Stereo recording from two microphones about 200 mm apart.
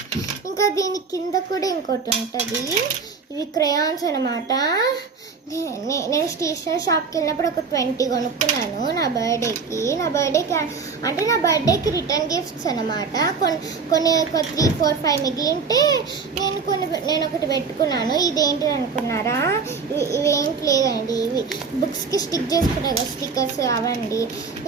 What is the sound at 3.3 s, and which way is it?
A child's voice, 20° left (ahead or behind).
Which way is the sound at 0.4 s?
15° left (ahead or behind).